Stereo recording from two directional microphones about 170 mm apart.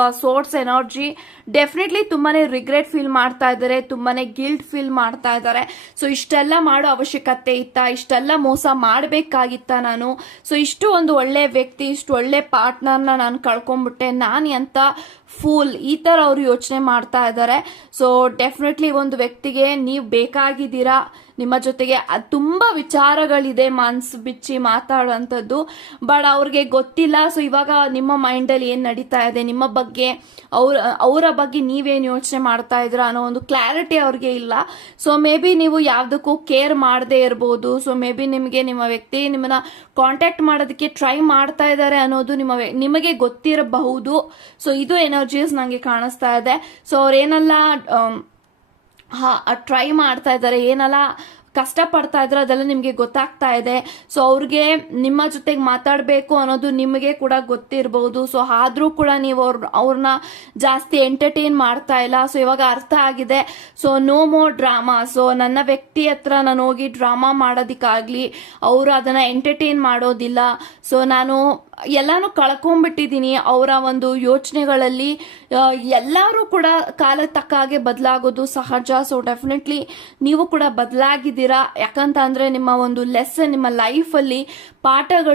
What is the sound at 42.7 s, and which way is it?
Speech, 30° right (ahead or behind).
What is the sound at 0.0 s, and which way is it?
A woman's voice, 10° right (ahead or behind).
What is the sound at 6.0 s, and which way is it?
A woman's voice, 45° right (ahead or behind).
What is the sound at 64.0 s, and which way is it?
Speech, 45° right (ahead or behind).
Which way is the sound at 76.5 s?
55° right (ahead or behind).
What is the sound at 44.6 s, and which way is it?
Speech, 30° right (ahead or behind).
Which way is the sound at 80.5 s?
45° right (ahead or behind).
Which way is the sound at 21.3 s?
30° right (ahead or behind).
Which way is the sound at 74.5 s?
25° right (ahead or behind).